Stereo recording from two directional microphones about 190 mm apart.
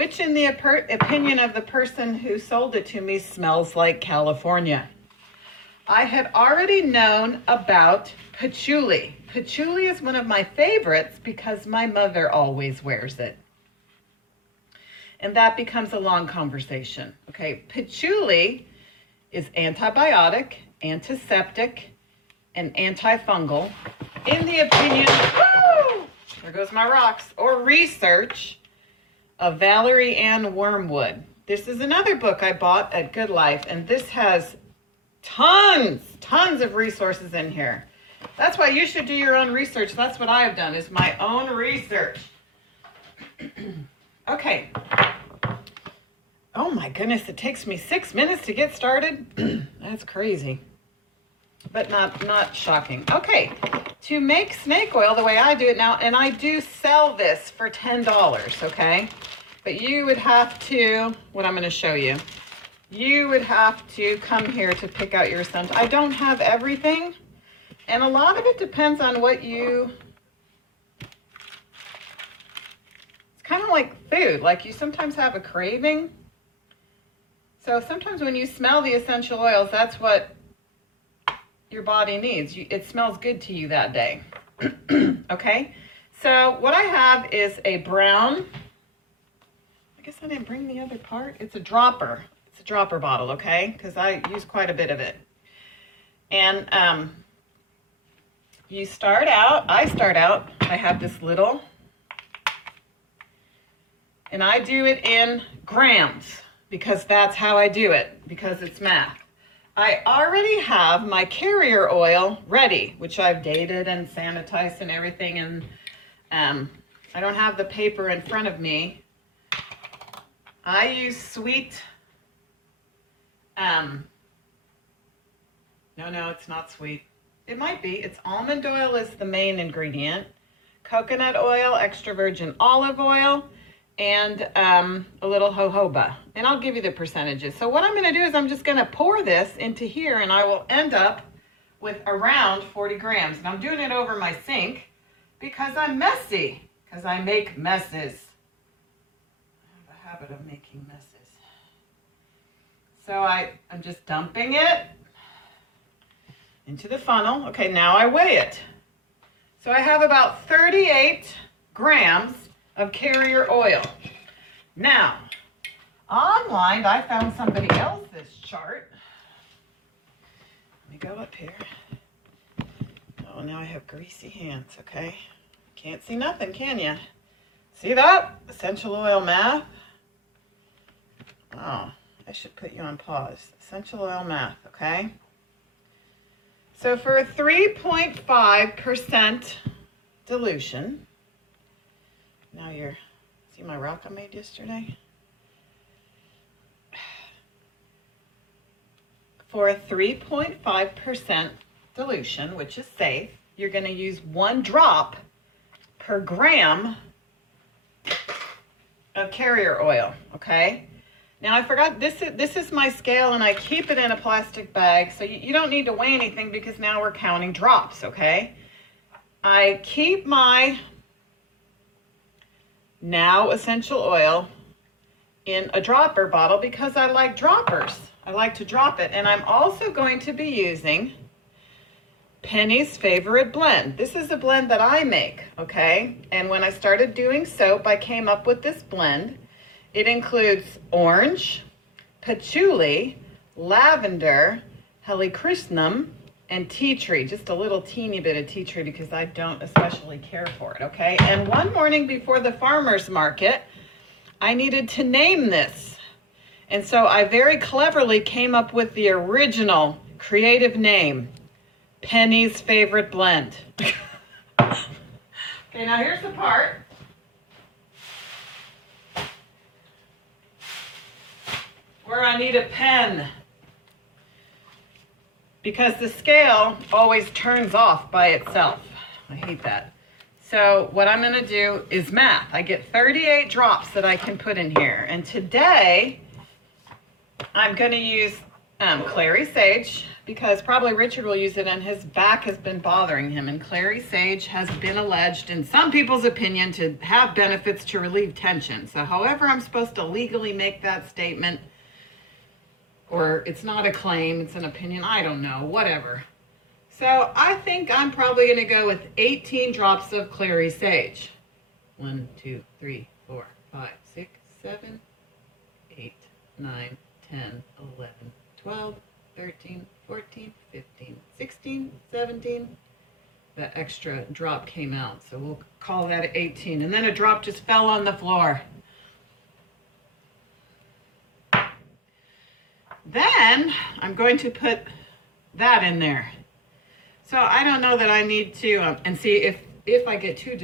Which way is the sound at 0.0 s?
35° left (ahead or behind).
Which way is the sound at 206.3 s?
50° left (ahead or behind).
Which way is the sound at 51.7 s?
45° left (ahead or behind).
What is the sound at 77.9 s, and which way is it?
A woman's voice, 50° left (ahead or behind).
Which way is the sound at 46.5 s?
20° left (ahead or behind).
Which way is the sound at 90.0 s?
40° left (ahead or behind).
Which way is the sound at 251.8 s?
50° left (ahead or behind).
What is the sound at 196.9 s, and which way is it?
Breathing, 35° left (ahead or behind).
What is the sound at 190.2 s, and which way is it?
A woman's voice, 25° left (ahead or behind).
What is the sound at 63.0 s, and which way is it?
A woman's voice, 45° left (ahead or behind).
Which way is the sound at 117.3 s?
45° left (ahead or behind).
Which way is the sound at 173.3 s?
35° left (ahead or behind).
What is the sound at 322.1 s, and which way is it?
Speech, 40° left (ahead or behind).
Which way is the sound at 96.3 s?
45° left (ahead or behind).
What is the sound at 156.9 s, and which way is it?
A woman's voice, 35° left (ahead or behind).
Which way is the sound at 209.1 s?
45° left (ahead or behind).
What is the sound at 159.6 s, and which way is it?
A woman's voice, 50° left (ahead or behind).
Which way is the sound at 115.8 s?
45° left (ahead or behind).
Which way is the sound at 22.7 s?
50° left (ahead or behind).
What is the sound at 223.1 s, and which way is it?
A woman's voice, 35° left (ahead or behind).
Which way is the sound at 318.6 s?
45° left (ahead or behind).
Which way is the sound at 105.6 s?
50° left (ahead or behind).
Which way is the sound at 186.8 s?
25° left (ahead or behind).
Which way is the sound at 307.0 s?
45° left (ahead or behind).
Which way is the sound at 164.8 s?
50° left (ahead or behind).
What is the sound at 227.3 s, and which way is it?
A woman's voice, 50° left (ahead or behind).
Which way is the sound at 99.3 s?
30° left (ahead or behind).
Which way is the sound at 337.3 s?
45° left (ahead or behind).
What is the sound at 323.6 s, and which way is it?
Speech, 45° left (ahead or behind).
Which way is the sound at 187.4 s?
40° left (ahead or behind).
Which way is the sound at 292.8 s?
55° left (ahead or behind).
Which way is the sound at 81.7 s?
50° left (ahead or behind).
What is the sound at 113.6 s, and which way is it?
Speech, 50° left (ahead or behind).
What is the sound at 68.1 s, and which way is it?
Speech, 50° left (ahead or behind).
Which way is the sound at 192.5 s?
25° left (ahead or behind).